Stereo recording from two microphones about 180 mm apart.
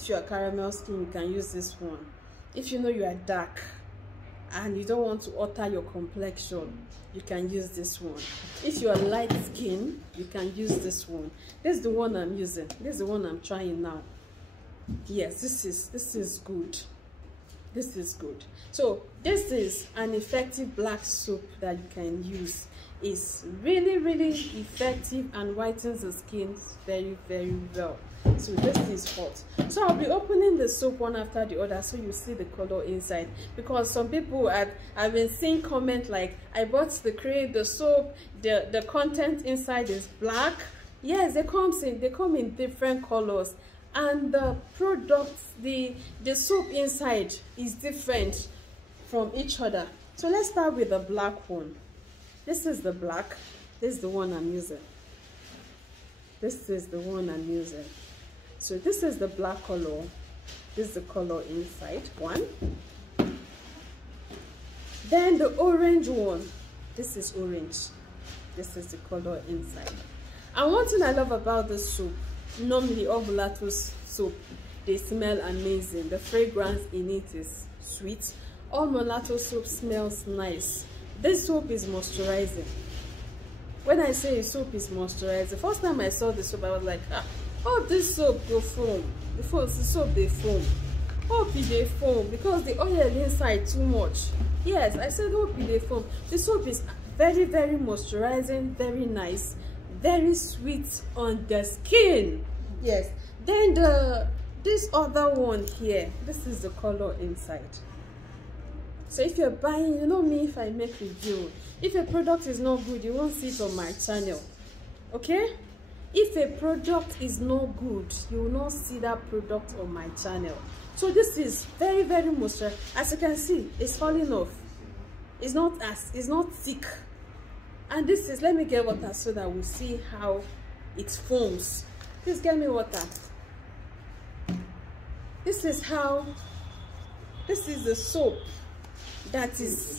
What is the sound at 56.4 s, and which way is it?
A woman's voice, 15° right (ahead or behind).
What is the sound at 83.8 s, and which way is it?
A woman's voice, 10° right (ahead or behind).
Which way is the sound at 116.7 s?
10° right (ahead or behind).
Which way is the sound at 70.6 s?
10° right (ahead or behind).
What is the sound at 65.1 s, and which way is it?
A woman's voice, 15° right (ahead or behind).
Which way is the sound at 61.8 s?
10° right (ahead or behind).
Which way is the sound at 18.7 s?
5° right (ahead or behind).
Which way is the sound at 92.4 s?
10° right (ahead or behind).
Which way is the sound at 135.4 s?
10° right (ahead or behind).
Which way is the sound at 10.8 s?
5° right (ahead or behind).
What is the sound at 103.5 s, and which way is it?
A woman's voice, 20° right (ahead or behind).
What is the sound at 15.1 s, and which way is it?
A woman's voice, 5° right (ahead or behind).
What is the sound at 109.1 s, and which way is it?
A woman's voice, 10° right (ahead or behind).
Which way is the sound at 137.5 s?
5° right (ahead or behind).